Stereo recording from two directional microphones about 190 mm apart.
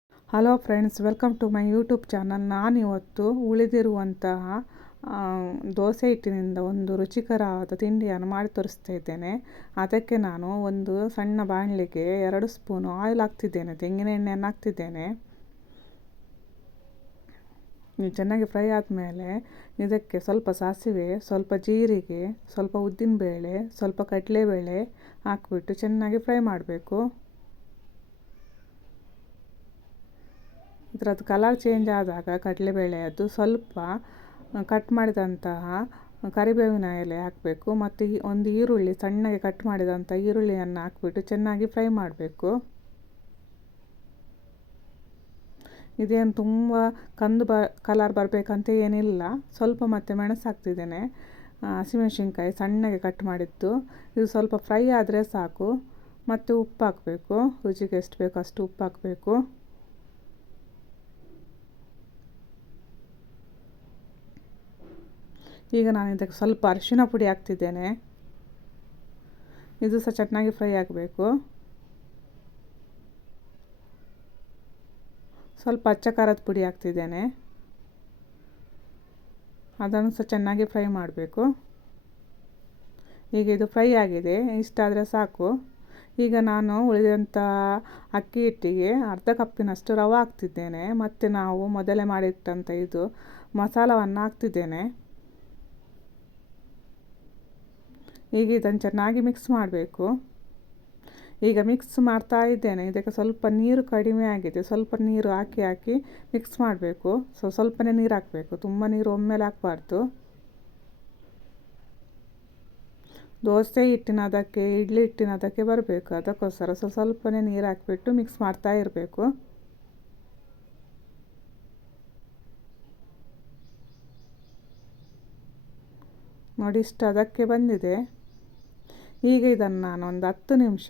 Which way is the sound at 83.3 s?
25° left (ahead or behind).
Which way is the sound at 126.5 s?
25° left (ahead or behind).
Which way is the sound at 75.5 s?
25° left (ahead or behind).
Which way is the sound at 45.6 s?
20° left (ahead or behind).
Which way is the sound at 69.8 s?
25° left (ahead or behind).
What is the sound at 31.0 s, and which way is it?
A woman's voice, 20° left (ahead or behind).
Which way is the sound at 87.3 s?
20° left (ahead or behind).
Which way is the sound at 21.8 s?
20° left (ahead or behind).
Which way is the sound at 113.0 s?
20° left (ahead or behind).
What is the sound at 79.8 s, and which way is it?
Speech, 25° left (ahead or behind).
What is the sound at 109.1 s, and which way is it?
Speech, 20° left (ahead or behind).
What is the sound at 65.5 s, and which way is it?
Speech, 25° left (ahead or behind).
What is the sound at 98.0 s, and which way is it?
Speech, 25° left (ahead or behind).